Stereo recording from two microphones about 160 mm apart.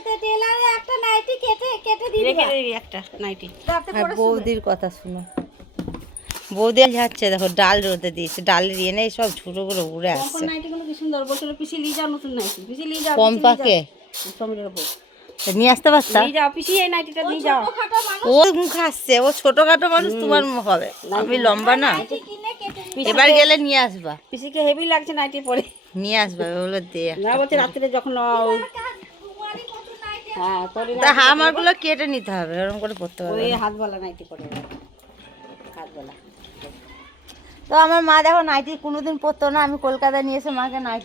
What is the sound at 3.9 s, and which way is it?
Speech, 65° right (ahead or behind).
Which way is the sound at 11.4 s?
25° left (ahead or behind).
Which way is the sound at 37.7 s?
20° right (ahead or behind).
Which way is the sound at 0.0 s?
50° left (ahead or behind).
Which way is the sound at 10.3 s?
40° left (ahead or behind).